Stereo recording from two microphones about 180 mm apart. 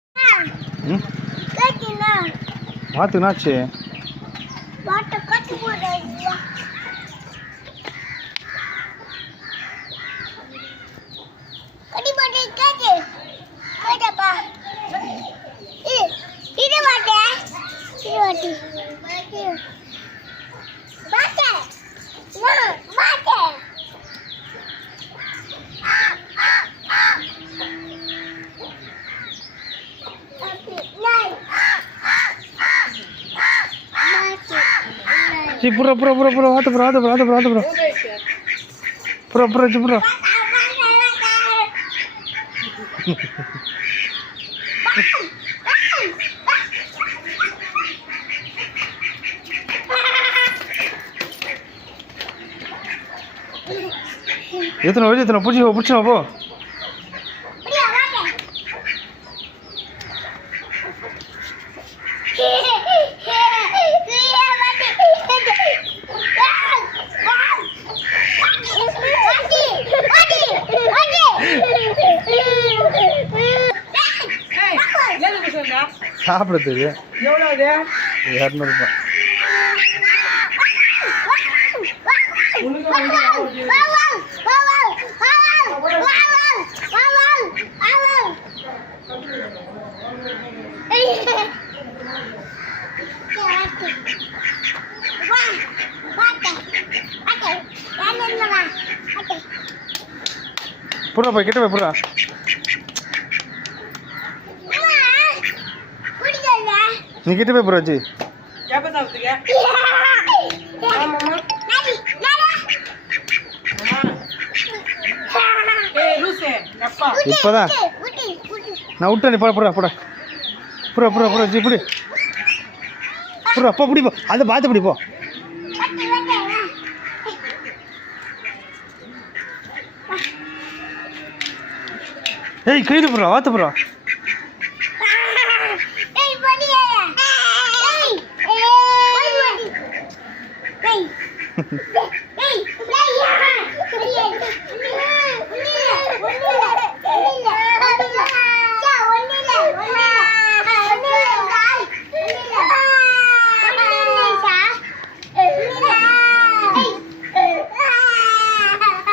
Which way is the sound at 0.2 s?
35° right (ahead or behind).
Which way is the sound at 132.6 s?
5° right (ahead or behind).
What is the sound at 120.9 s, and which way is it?
Speech, 10° right (ahead or behind).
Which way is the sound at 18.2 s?
Centre (ahead or behind).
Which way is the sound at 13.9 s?
15° right (ahead or behind).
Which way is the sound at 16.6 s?
Centre (ahead or behind).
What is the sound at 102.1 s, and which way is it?
Duck, 15° left (ahead or behind).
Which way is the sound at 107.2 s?
15° right (ahead or behind).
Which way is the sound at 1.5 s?
20° right (ahead or behind).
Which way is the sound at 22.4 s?
20° right (ahead or behind).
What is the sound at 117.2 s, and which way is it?
Children playing, 20° right (ahead or behind).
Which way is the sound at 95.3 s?
25° right (ahead or behind).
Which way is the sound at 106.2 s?
30° right (ahead or behind).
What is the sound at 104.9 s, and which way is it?
Cat, 50° right (ahead or behind).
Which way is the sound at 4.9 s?
5° right (ahead or behind).